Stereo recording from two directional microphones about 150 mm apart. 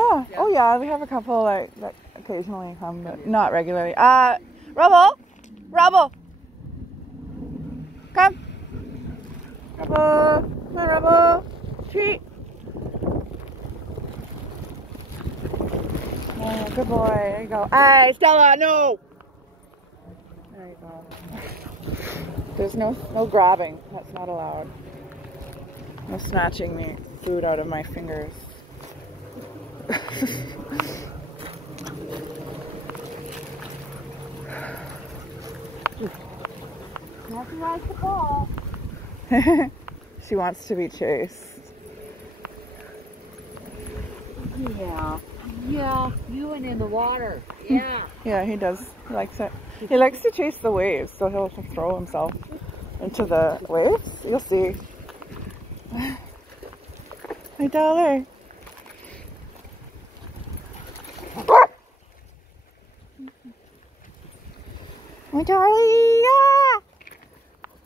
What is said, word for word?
Oh, yeah. oh yeah, we have a couple like that occasionally come, but not regularly. Uh, Rubble, Rubble, come, Rubble, come on, Rubble, treat. Oh, good boy. There you go. Hey, Stella, no. There you go. There's no no grabbing. That's not allowed. No snatching the food out of my fingers. Nothing like the ball. She wants to be chased. Yeah. Yeah, you and in the water. Yeah. Yeah, he does. He likes it. He likes to chase the waves, so he'll throw himself into the waves. You'll see. My dollar. My darling.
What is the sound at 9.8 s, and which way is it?
Speech, 15° right (ahead or behind).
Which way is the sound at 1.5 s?
25° left (ahead or behind).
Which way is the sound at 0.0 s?
25° left (ahead or behind).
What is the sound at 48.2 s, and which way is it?
A woman's voice, centre (ahead or behind).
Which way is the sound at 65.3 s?
25° left (ahead or behind).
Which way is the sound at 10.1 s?
30° right (ahead or behind).